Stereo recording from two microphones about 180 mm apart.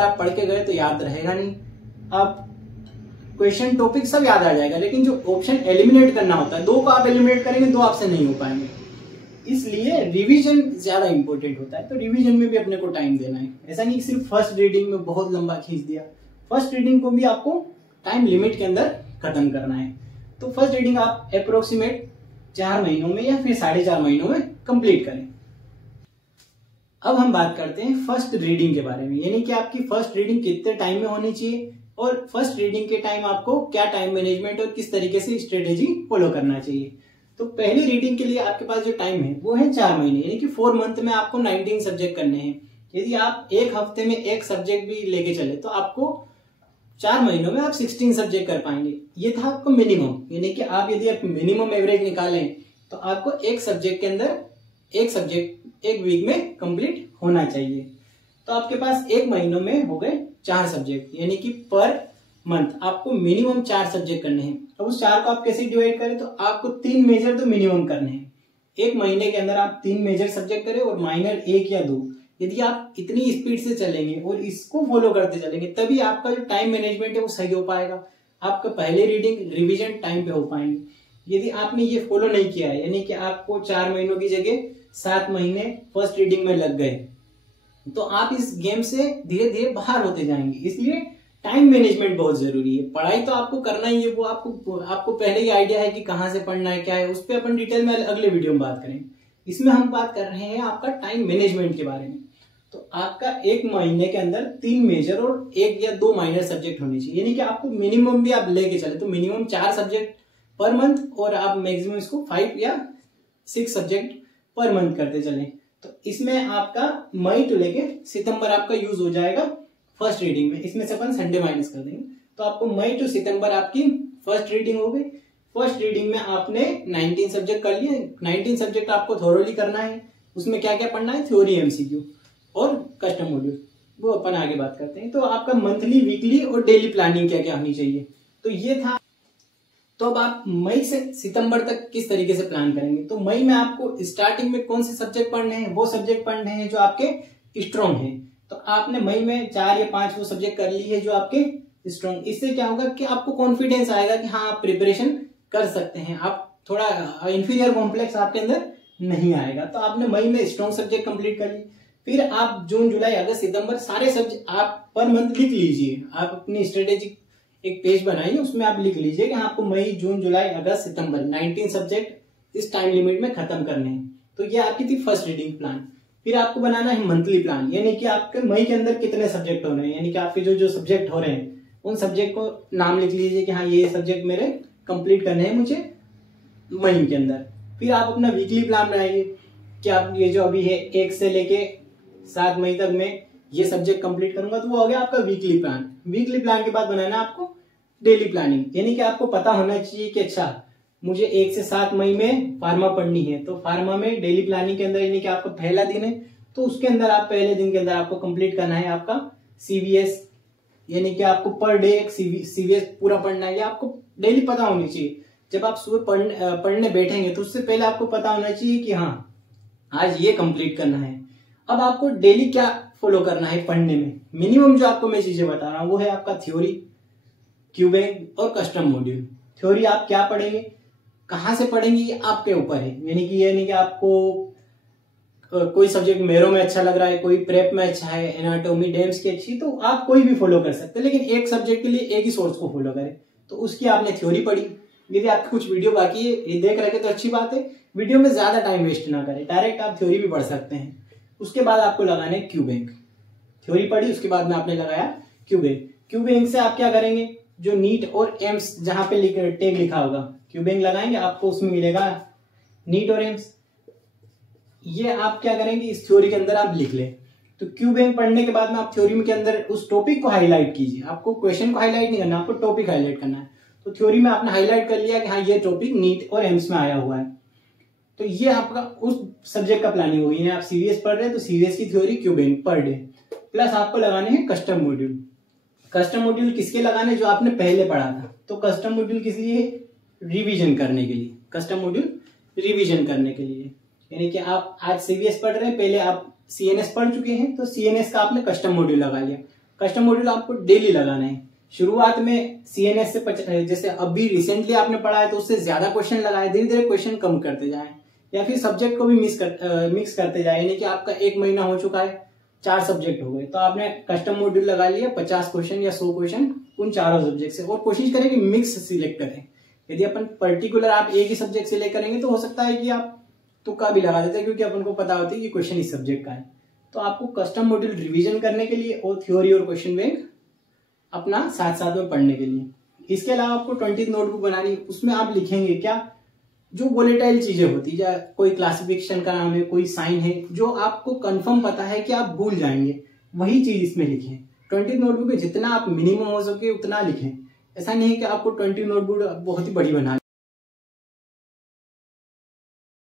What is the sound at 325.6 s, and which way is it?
Speech, 20° left (ahead or behind).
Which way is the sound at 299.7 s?
25° left (ahead or behind).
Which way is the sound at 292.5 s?
35° left (ahead or behind).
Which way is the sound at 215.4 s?
25° left (ahead or behind).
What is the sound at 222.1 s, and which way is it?
Speech, 25° left (ahead or behind).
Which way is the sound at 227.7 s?
25° left (ahead or behind).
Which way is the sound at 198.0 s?
20° left (ahead or behind).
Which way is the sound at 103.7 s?
35° left (ahead or behind).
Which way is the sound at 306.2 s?
20° left (ahead or behind).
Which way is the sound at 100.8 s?
30° left (ahead or behind).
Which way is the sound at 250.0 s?
25° left (ahead or behind).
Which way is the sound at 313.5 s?
20° left (ahead or behind).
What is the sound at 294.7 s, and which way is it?
Speech, 20° left (ahead or behind).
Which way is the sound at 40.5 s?
30° left (ahead or behind).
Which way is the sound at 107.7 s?
30° left (ahead or behind).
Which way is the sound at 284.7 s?
20° left (ahead or behind).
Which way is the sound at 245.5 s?
35° left (ahead or behind).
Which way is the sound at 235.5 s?
25° left (ahead or behind).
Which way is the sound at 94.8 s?
30° left (ahead or behind).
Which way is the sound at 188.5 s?
25° left (ahead or behind).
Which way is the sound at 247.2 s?
30° left (ahead or behind).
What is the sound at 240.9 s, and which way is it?
Speech, 25° left (ahead or behind).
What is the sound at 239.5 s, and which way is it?
Speech, 15° left (ahead or behind).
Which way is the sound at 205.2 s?
10° left (ahead or behind).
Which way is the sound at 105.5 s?
35° left (ahead or behind).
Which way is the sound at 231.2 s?
25° left (ahead or behind).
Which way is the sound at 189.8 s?
10° left (ahead or behind).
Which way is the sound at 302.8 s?
15° left (ahead or behind).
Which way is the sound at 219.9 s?
25° left (ahead or behind).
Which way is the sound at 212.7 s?
25° left (ahead or behind).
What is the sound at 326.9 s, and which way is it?
A man's voice, 15° left (ahead or behind).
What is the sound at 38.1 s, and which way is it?
Speech, 35° left (ahead or behind).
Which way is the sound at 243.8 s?
25° left (ahead or behind).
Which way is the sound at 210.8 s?
15° left (ahead or behind).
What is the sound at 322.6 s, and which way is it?
Speech, 20° left (ahead or behind).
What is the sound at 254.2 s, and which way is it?
Speech, 25° left (ahead or behind).